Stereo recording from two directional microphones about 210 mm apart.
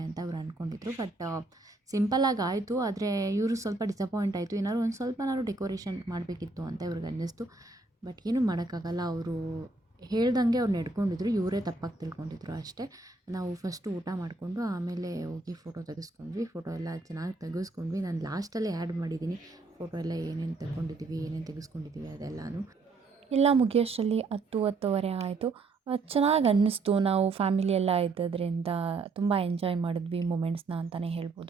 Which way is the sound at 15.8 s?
15° right (ahead or behind).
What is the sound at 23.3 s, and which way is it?
Speech, 30° right (ahead or behind).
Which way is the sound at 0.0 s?
20° right (ahead or behind).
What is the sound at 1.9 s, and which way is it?
A woman's voice, 15° right (ahead or behind).